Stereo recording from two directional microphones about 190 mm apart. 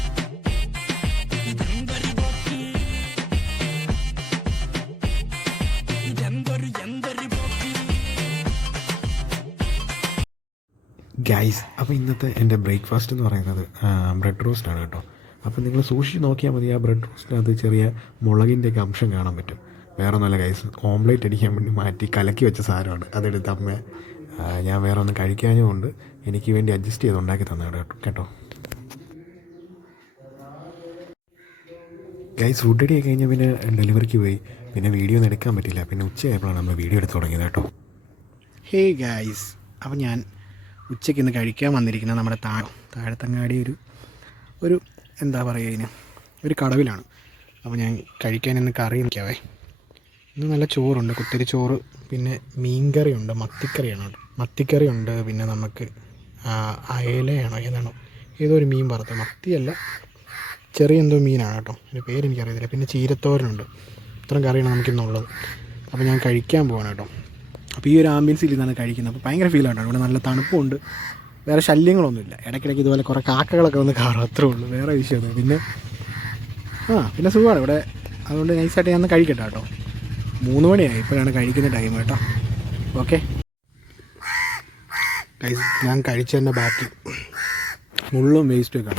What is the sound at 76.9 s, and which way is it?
A man's voice, 10° right (ahead or behind).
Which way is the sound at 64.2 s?
Centre (ahead or behind).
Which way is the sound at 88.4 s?
5° right (ahead or behind).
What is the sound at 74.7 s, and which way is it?
Speech, 15° right (ahead or behind).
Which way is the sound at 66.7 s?
5° right (ahead or behind).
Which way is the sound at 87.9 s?
5° left (ahead or behind).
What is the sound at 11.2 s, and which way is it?
Speech, 35° left (ahead or behind).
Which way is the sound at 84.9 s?
10° right (ahead or behind).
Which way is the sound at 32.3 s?
40° left (ahead or behind).